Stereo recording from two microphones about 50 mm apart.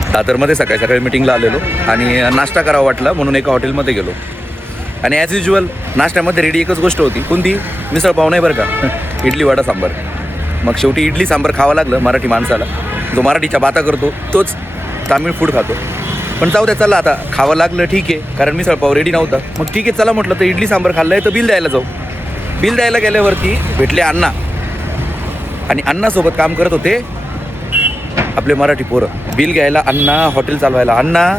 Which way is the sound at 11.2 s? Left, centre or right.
Centre.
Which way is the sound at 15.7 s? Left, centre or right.
Right.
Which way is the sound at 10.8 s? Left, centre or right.
Centre.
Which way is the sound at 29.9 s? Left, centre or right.
Right.